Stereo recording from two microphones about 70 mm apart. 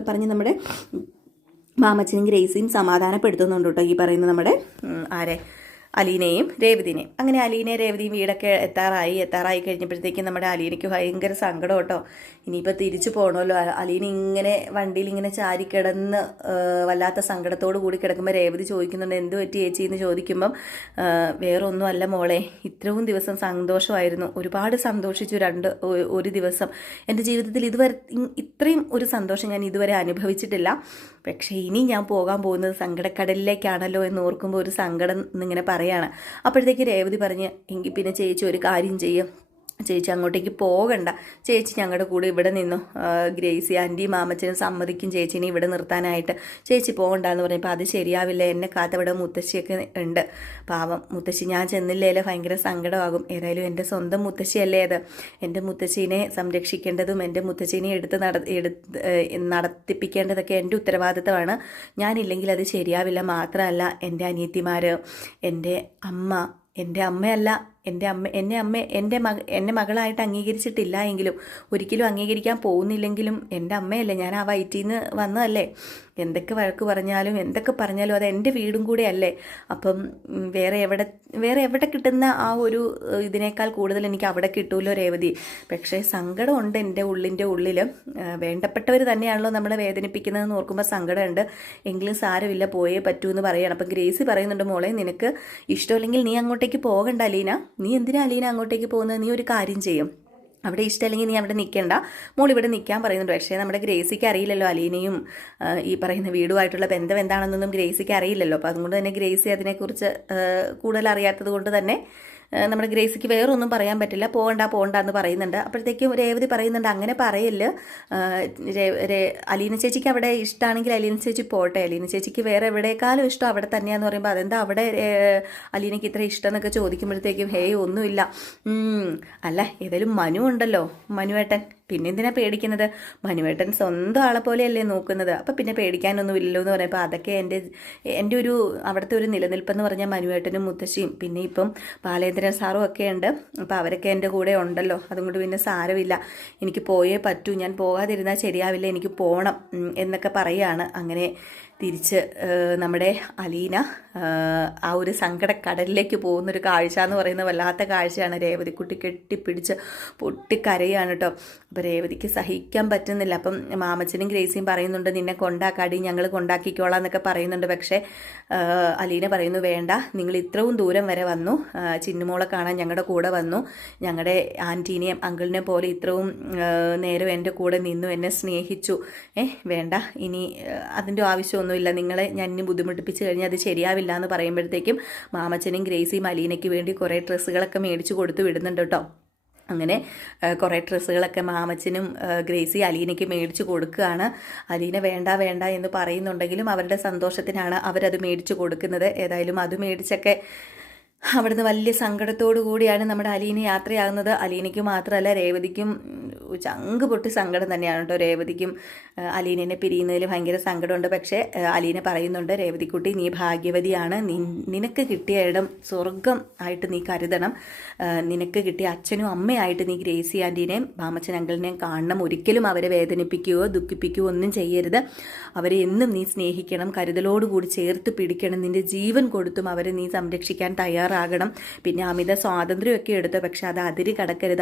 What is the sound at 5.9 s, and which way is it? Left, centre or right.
A woman's voice, right.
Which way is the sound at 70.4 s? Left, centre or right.
Right.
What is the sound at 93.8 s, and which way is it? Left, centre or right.
Speech, right.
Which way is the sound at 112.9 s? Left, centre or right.
Centre.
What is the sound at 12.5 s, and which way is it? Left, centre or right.
A woman's voice, right.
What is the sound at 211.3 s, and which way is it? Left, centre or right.
A woman's voice, right.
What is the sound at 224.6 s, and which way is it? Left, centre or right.
A woman's voice, right.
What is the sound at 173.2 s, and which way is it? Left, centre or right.
A woman's voice, right.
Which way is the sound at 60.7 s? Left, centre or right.
Centre.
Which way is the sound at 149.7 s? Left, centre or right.
Right.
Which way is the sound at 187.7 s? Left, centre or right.
Right.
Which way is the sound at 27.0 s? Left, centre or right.
Right.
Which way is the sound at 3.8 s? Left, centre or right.
Right.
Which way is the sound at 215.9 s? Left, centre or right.
Right.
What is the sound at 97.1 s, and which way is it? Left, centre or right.
A woman's voice, right.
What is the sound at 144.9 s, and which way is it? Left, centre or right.
A woman's voice, right.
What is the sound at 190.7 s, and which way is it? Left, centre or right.
A woman's voice, right.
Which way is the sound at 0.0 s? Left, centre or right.
Right.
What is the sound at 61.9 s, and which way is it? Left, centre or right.
A woman's voice, right.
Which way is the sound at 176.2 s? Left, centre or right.
Right.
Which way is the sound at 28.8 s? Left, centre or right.
Right.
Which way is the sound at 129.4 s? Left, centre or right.
Right.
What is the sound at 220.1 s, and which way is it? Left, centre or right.
A woman's voice, right.